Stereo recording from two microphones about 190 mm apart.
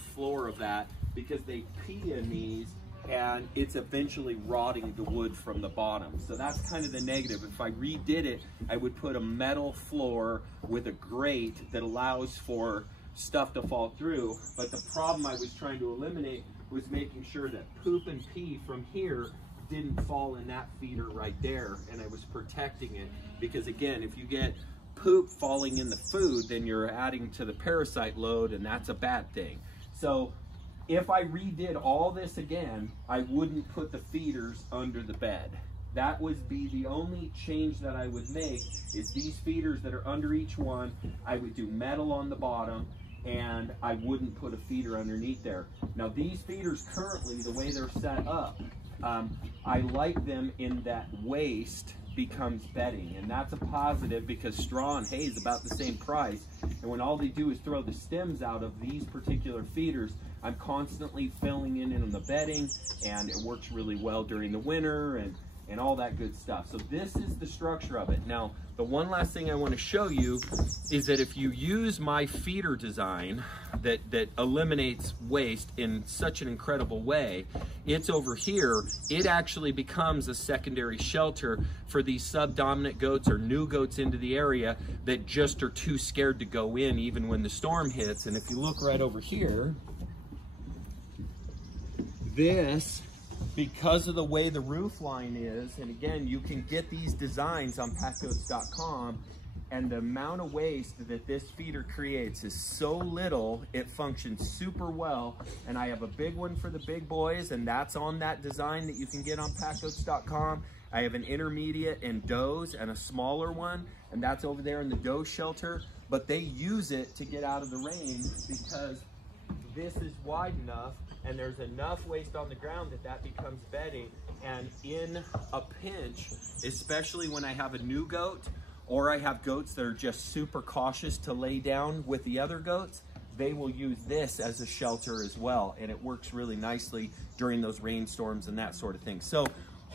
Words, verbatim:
floor of that because they pee in these and it's eventually rotting the wood from the bottom. So that's kind of the negative. If I redid it, I would put a metal floor with a grate that allows for stuff to fall through. But the problem I was trying to eliminate was making sure that poop and pee from here didn't fall in that feeder right there, and I was protecting it. Because again, if you get poop falling in the food, then you're adding to the parasite load, and that's a bad thing. So if I redid all this again, I wouldn't put the feeders under the bed. That would be the only change that I would make, is these feeders that are under each one, I would do metal on the bottom, and I wouldn't put a feeder underneath there. Now these feeders currently, the way they're set up, um, I like them in that waste becomes bedding, and that's a positive because straw and hay is about the same price, and when all they do is throw the stems out of these particular feeders, I'm constantly filling in on the bedding, and it works really well during the winter and and all that good stuff. So this is the structure of it. Now the one last thing I want to show you is that if you use my feeder design that that eliminates waste in such an incredible way, it's over here, it actually becomes a secondary shelter for these subdominant goats or new goats into the area that just are too scared to go in even when the storm hits. And if you look right over here, this, because of the way the roof line is, and again, you can get these designs on pack goats dot com, and the amount of waste that this feeder creates is so little, it functions super well. And I have a big one for the big boys, and that's on that design that you can get on pack goats dot com. I have an intermediate in does and a smaller one, and that's over there in the doe shelter, but they use it to get out of the rain because this is wide enough and there's enough waste on the ground that that becomes bedding. And in a pinch, especially when I have a new goat or I have goats that are just super cautious to lay down with the other goats, they will use this as a shelter as well. And it works really nicely during those rainstorms and that sort of thing. So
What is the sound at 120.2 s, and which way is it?
Speech, 15° left (ahead or behind).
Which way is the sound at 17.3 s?
15° right (ahead or behind).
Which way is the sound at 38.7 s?
55° left (ahead or behind).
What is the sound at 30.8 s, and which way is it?
Speech, 10° right (ahead or behind).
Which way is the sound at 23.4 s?
10° right (ahead or behind).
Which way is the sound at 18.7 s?
10° right (ahead or behind).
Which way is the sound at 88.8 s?
25° right (ahead or behind).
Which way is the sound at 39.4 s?
10° right (ahead or behind).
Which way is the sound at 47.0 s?
10° right (ahead or behind).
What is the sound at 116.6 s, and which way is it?
Speech, 20° left (ahead or behind).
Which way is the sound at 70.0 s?
5° right (ahead or behind).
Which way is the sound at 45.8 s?
25° right (ahead or behind).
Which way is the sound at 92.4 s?
50° left (ahead or behind).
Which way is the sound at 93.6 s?
30° left (ahead or behind).